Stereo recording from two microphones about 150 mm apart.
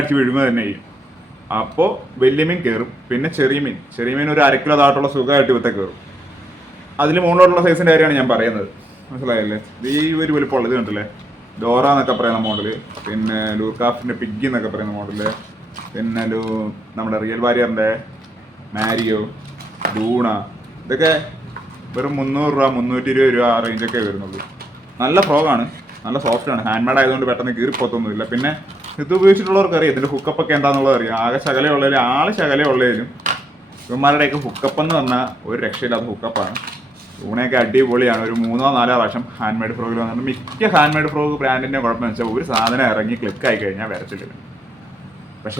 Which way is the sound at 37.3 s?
15° right (ahead or behind).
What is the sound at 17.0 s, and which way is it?
Speech, 15° right (ahead or behind).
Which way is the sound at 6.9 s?
15° right (ahead or behind).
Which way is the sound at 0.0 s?
15° right (ahead or behind).